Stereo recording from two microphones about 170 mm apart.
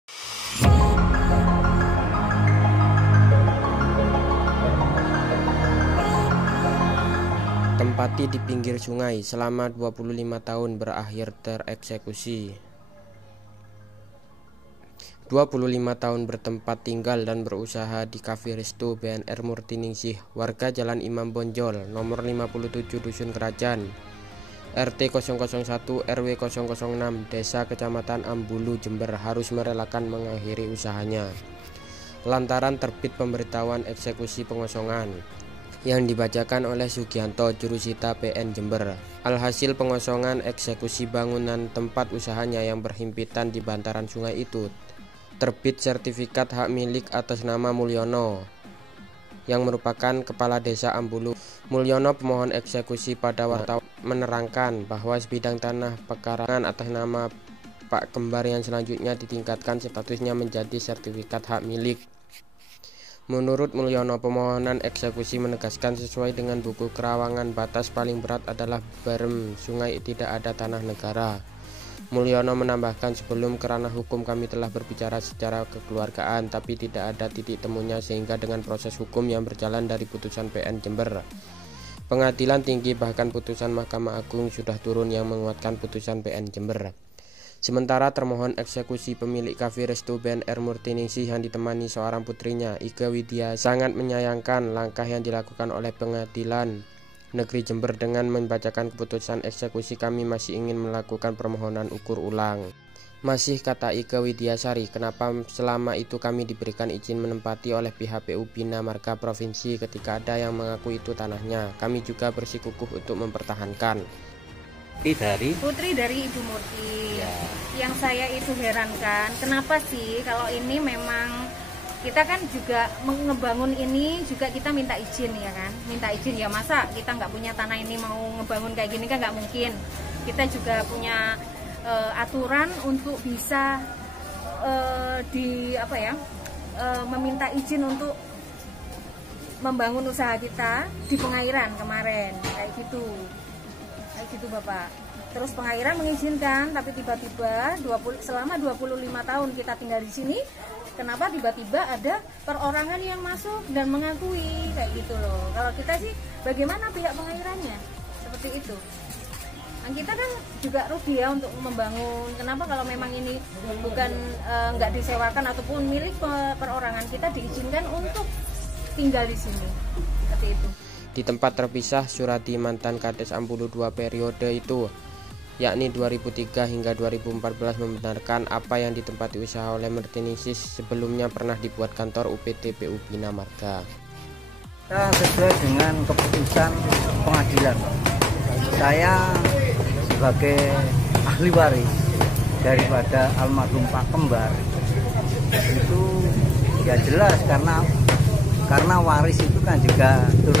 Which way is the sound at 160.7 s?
20° right (ahead or behind).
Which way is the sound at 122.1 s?
5° right (ahead or behind).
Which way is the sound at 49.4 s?
15° right (ahead or behind).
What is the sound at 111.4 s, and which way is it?
Speech, 20° right (ahead or behind).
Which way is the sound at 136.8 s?
15° right (ahead or behind).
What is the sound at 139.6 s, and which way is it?
A woman's voice, 15° right (ahead or behind).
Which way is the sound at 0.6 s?
Centre (ahead or behind).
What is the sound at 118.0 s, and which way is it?
A woman's voice, 5° right (ahead or behind).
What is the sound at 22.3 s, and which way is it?
Speech, 10° right (ahead or behind).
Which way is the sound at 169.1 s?
20° right (ahead or behind).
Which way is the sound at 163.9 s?
15° right (ahead or behind).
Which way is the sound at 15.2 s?
5° right (ahead or behind).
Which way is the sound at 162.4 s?
20° right (ahead or behind).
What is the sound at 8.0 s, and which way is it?
Speech, 10° right (ahead or behind).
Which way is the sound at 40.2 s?
15° right (ahead or behind).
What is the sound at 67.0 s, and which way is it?
Speech, 20° right (ahead or behind).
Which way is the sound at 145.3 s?
15° right (ahead or behind).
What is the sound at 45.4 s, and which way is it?
Speech, 15° right (ahead or behind).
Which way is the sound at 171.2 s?
15° right (ahead or behind).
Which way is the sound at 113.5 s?
20° right (ahead or behind).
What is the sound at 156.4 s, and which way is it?
Speech, 15° right (ahead or behind).